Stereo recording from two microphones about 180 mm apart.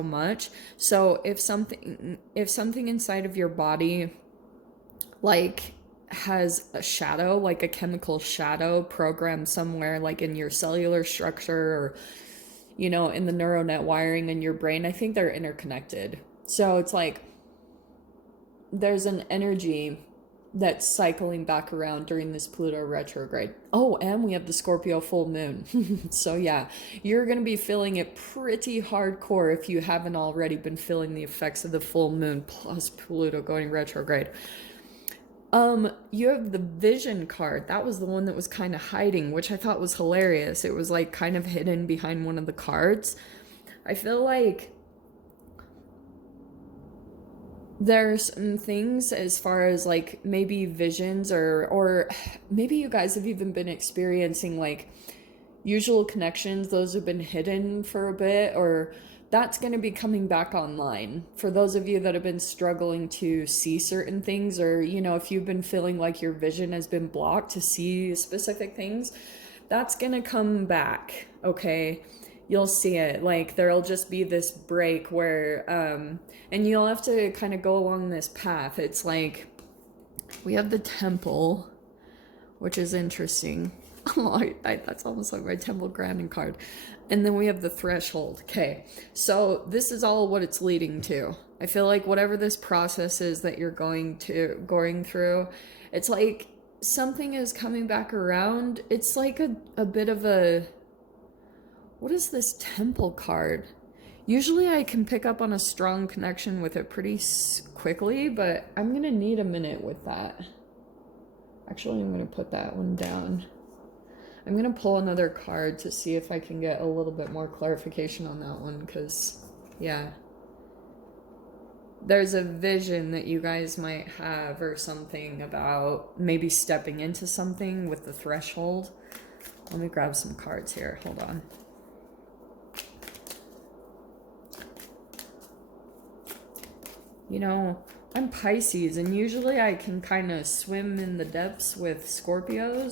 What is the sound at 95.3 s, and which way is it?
A woman's voice, 60° right (ahead or behind).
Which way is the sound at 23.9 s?
50° right (ahead or behind).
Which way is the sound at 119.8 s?
60° right (ahead or behind).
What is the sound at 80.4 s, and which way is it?
Speech, 70° right (ahead or behind).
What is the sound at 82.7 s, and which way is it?
A woman's voice, 70° right (ahead or behind).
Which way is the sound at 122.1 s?
60° right (ahead or behind).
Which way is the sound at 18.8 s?
50° right (ahead or behind).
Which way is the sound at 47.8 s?
60° right (ahead or behind).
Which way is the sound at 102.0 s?
60° right (ahead or behind).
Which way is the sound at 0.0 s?
65° right (ahead or behind).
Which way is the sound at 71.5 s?
60° right (ahead or behind).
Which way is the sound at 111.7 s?
35° right (ahead or behind).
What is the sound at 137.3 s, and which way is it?
A woman's voice, 65° right (ahead or behind).